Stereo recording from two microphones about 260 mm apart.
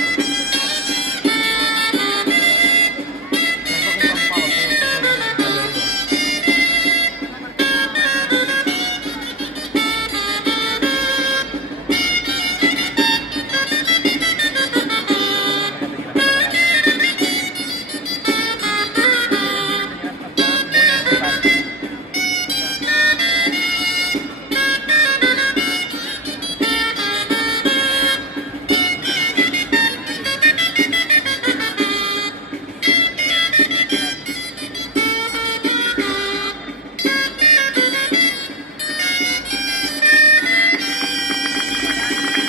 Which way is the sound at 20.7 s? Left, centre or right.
Centre.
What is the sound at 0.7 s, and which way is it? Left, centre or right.
Music, centre.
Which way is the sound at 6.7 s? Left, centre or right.
Right.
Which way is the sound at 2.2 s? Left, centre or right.
Right.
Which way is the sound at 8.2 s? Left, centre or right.
Right.